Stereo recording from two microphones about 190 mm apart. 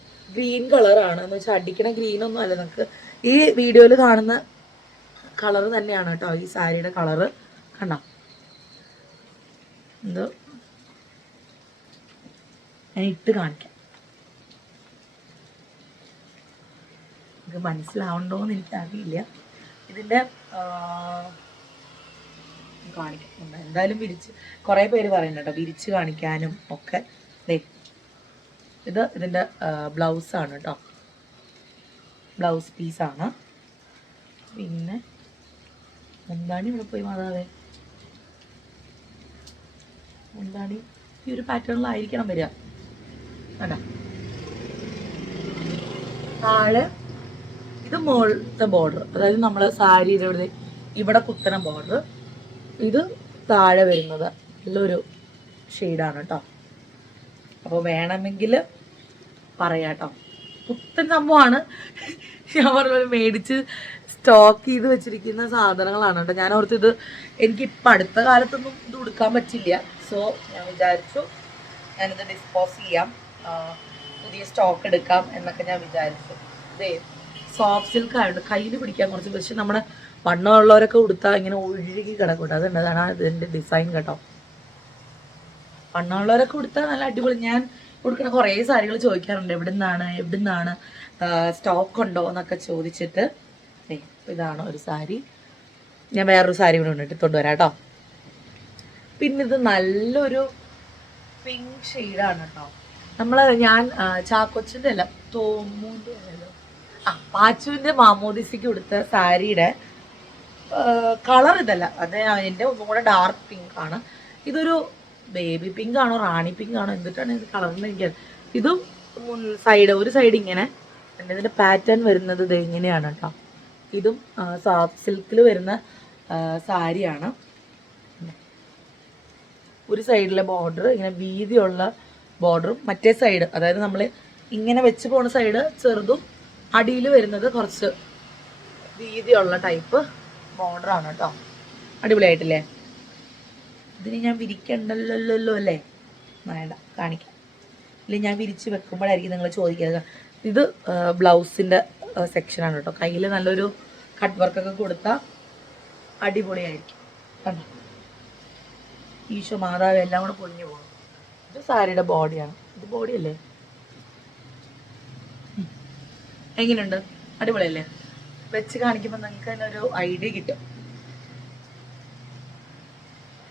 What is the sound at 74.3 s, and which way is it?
A woman's voice, centre (ahead or behind).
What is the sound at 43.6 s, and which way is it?
Speech, 15° right (ahead or behind).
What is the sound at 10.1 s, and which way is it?
Speech, centre (ahead or behind).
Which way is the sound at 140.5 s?
10° left (ahead or behind).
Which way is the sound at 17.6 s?
10° right (ahead or behind).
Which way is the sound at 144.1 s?
Centre (ahead or behind).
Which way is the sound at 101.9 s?
10° left (ahead or behind).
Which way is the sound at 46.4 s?
20° right (ahead or behind).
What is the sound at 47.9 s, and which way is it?
Speech, 15° right (ahead or behind).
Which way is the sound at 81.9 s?
20° left (ahead or behind).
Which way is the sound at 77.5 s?
5° right (ahead or behind).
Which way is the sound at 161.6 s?
5° left (ahead or behind).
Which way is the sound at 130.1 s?
5° left (ahead or behind).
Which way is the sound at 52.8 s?
20° right (ahead or behind).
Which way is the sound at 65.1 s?
20° left (ahead or behind).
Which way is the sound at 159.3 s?
5° left (ahead or behind).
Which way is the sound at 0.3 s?
25° left (ahead or behind).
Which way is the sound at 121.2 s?
10° left (ahead or behind).